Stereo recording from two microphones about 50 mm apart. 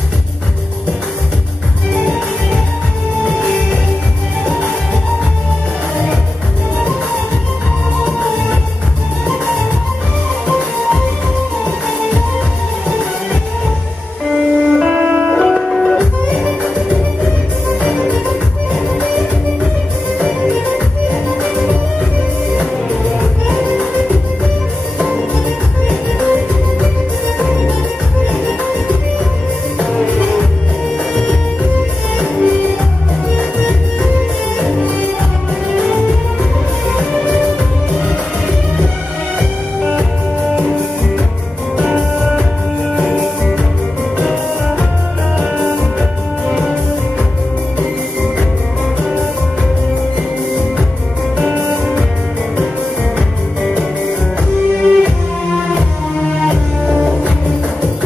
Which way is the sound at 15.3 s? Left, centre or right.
Centre.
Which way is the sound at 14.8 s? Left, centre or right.
Centre.